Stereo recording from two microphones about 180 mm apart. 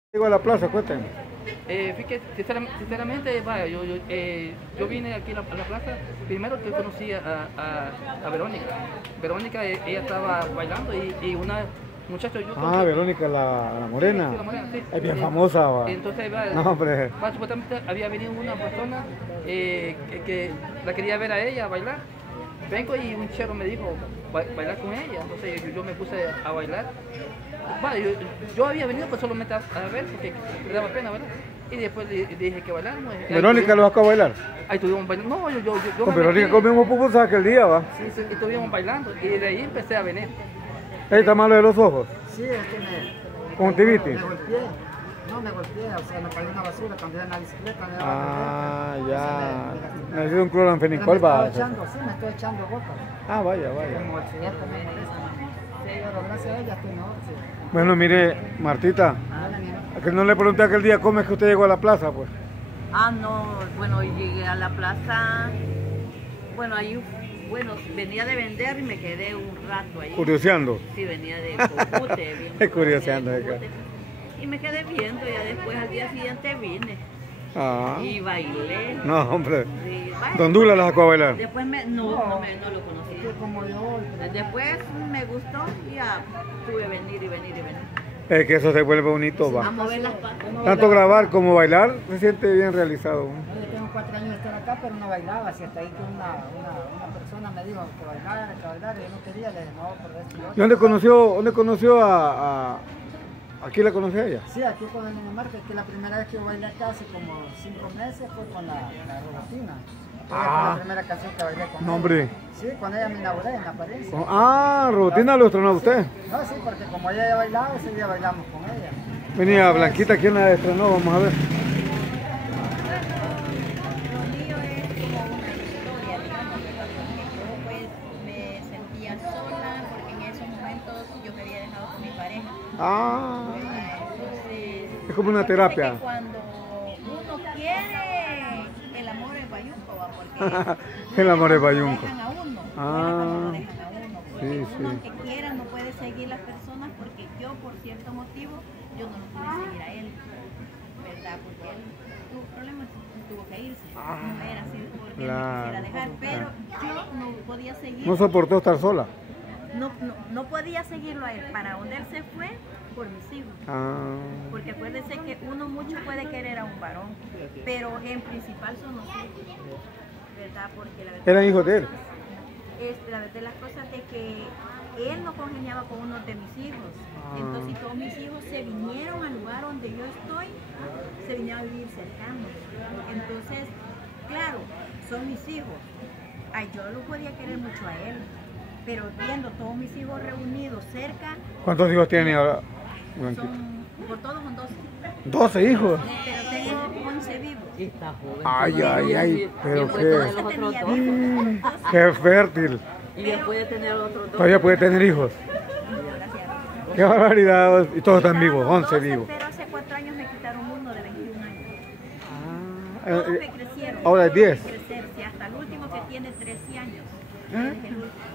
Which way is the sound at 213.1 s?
Centre (ahead or behind).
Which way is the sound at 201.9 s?
5° left (ahead or behind).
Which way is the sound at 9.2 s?
Centre (ahead or behind).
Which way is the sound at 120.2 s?
15° left (ahead or behind).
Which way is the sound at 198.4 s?
10° left (ahead or behind).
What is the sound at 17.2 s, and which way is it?
A man's voice, centre (ahead or behind).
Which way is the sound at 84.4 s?
20° left (ahead or behind).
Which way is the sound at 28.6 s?
Centre (ahead or behind).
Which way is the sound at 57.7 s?
15° left (ahead or behind).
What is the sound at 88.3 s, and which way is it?
Speech, 10° left (ahead or behind).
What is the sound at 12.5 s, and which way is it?
Speech, 25° left (ahead or behind).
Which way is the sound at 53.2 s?
Centre (ahead or behind).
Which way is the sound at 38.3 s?
15° right (ahead or behind).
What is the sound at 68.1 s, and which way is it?
Speech, 10° left (ahead or behind).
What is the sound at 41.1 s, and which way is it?
A man's voice, 10° left (ahead or behind).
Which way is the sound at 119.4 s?
Centre (ahead or behind).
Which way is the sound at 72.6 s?
15° right (ahead or behind).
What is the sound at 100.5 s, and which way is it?
A man's voice, 5° right (ahead or behind).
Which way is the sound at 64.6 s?
5° left (ahead or behind).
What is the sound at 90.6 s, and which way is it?
Speech, 5° left (ahead or behind).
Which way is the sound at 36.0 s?
5° left (ahead or behind).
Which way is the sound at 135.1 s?
10° left (ahead or behind).